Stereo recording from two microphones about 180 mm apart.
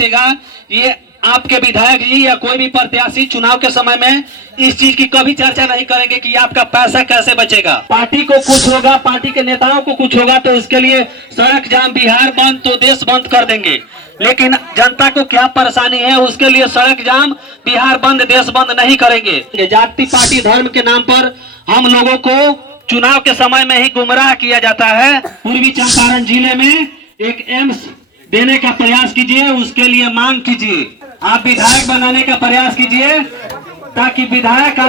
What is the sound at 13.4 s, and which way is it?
A man's voice, centre (ahead or behind).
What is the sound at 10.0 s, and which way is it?
A man's voice, 55° right (ahead or behind).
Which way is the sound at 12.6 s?
25° right (ahead or behind).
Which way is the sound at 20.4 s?
70° right (ahead or behind).